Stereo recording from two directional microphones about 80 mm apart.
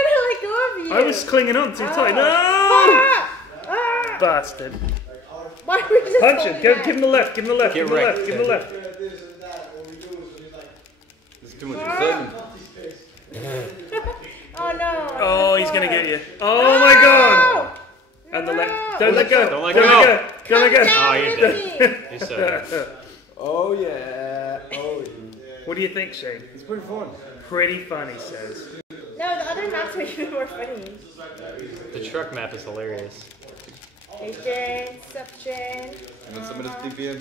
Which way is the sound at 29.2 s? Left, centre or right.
Left.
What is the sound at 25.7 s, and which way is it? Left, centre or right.
A man's voice, left.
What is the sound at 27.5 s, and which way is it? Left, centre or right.
A man's voice, left.